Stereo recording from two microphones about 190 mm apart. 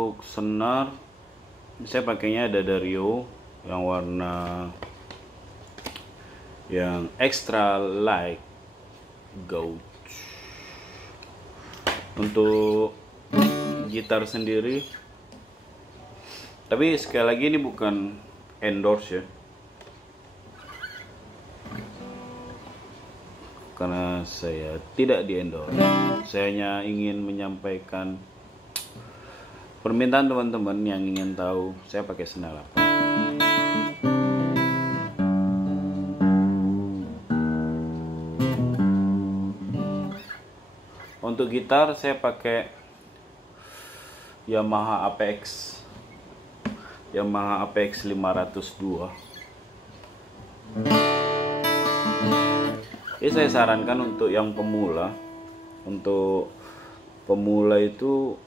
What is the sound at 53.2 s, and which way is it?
Speech, 10° left (ahead or behind).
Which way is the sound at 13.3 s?
30° left (ahead or behind).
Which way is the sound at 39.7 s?
30° left (ahead or behind).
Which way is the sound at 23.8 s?
10° left (ahead or behind).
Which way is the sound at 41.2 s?
10° left (ahead or behind).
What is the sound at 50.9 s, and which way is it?
Music, 30° left (ahead or behind).